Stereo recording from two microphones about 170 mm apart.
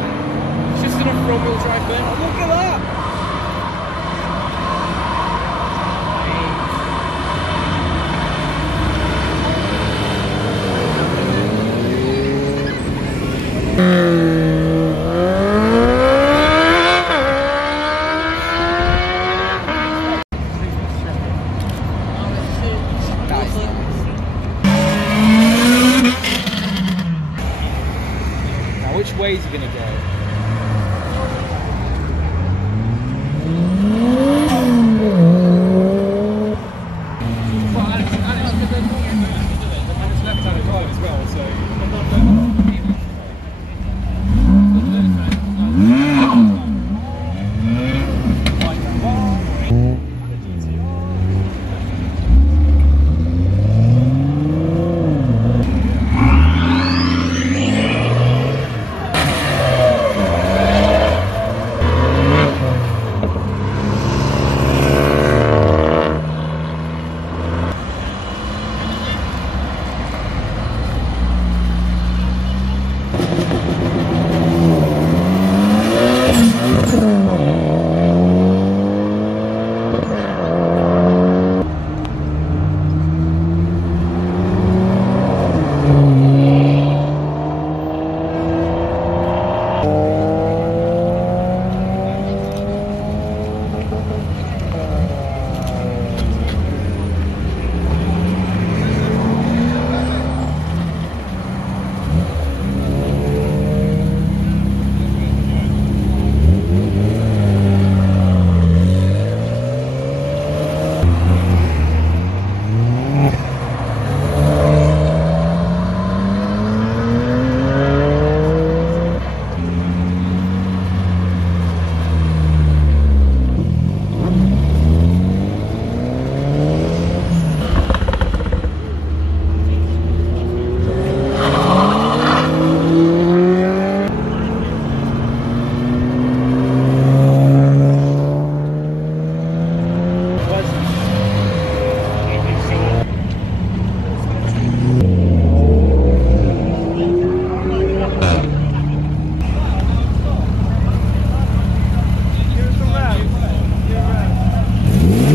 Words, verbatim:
It's just enough front wheel drive there. Oh, look at that! Now, which way is he going to go?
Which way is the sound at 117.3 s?
Centre (ahead or behind).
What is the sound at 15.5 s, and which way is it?
Vehicle, 5° right (ahead or behind).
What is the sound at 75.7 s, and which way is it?
Vehicle, 5° right (ahead or behind).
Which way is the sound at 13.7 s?
20° right (ahead or behind).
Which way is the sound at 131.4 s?
Centre (ahead or behind).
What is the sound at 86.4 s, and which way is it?
Vehicle, centre (ahead or behind).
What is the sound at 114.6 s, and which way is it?
Vehicle, centre (ahead or behind).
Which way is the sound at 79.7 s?
5° right (ahead or behind).